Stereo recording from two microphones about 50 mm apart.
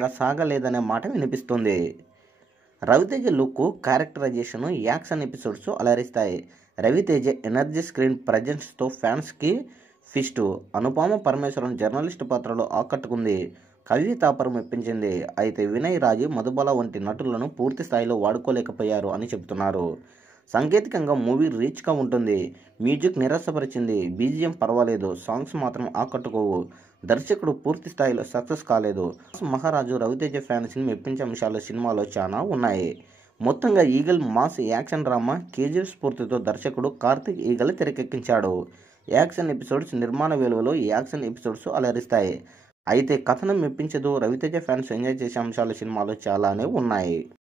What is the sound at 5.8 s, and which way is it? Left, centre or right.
Speech, right.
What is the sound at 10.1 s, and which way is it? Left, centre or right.
Speech, right.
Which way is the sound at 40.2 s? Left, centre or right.
Right.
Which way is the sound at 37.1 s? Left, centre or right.
Right.